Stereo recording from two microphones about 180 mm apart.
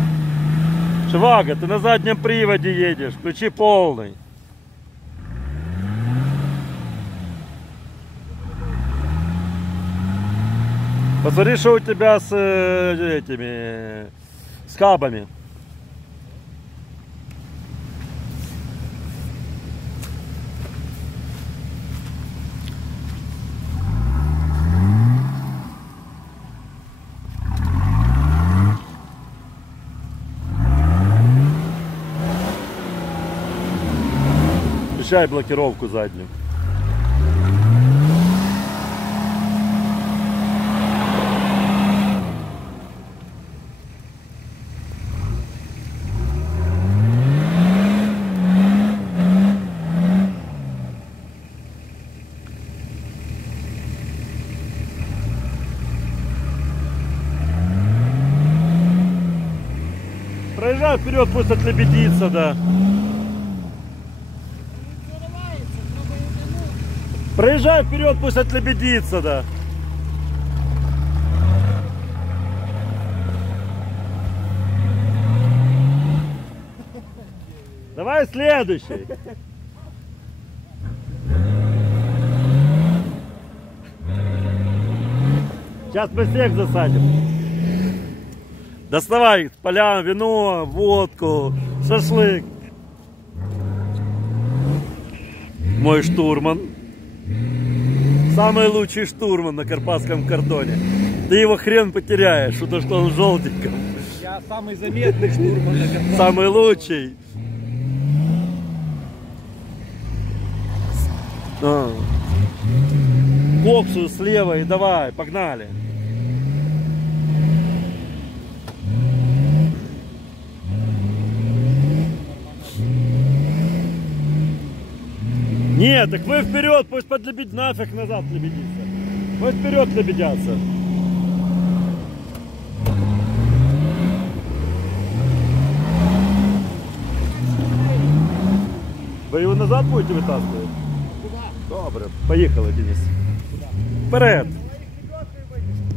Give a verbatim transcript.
Чувак, ты на заднем приводе едешь, включи полный. Посмотри, что у тебя с э, этими, с хабами. Включай блокировку заднюю. Проезжай вперед, пусть отлебедится, да. Проезжай вперед, пусть отлебедится, да. Давай следующий. Сейчас мы всех засадим. Доставай полям, вино, водку, шашлык. Мой штурман. Самый лучший штурман на Карпатском кордоне. Ты его хрен потеряешь, потому что он в желтеньком. Я самый заметный штурман на Карпатском. Самый лучший. А. Коксу слева и давай, погнали. Нет, так вы вперед, пусть подлебедь, нафиг назад лебедится. Пусть вперед лебедятся. Вы его назад будете вытаскивать? Куда? Добре, поехали, Денис. Куда? Вперед.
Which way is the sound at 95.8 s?
Centre (ahead or behind).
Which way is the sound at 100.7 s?
60° left (ahead or behind).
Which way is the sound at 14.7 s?
10° left (ahead or behind).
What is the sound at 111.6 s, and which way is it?
Speech, 15° left (ahead or behind).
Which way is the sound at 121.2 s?
50° right (ahead or behind).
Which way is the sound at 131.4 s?
15° right (ahead or behind).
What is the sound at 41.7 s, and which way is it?
Vehicle, 5° left (ahead or behind).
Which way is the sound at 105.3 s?
60° left (ahead or behind).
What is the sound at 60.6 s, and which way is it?
Speech, centre (ahead or behind).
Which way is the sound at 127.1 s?
30° left (ahead or behind).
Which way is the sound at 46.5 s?
20° right (ahead or behind).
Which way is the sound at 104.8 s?
40° right (ahead or behind).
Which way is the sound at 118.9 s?
55° right (ahead or behind).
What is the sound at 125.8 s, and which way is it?
Speech, 40° left (ahead or behind).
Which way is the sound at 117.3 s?
55° right (ahead or behind).